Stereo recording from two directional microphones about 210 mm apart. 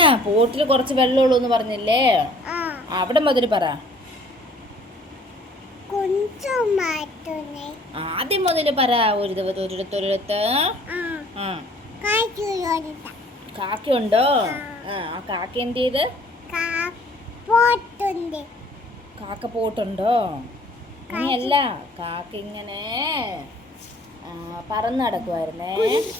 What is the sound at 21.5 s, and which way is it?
A woman's voice, 25° right (ahead or behind).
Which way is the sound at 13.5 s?
25° right (ahead or behind).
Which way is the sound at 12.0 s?
10° right (ahead or behind).